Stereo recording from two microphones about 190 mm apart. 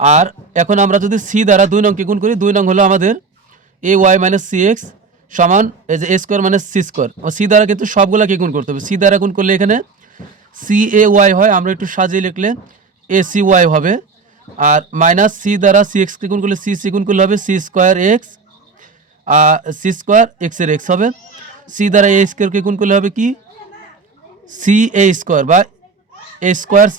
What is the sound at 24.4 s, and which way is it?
Speech, 40° right (ahead or behind).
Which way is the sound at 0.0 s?
35° right (ahead or behind).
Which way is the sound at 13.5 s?
45° right (ahead or behind).